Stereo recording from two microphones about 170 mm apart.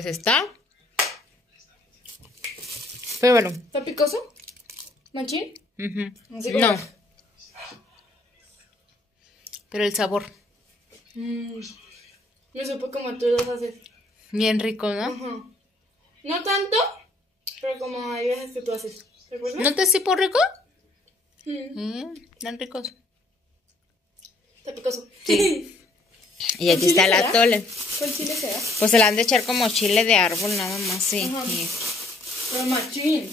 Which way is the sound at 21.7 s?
5° right (ahead or behind).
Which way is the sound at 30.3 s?
15° left (ahead or behind).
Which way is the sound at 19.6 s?
5° right (ahead or behind).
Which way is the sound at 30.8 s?
Centre (ahead or behind).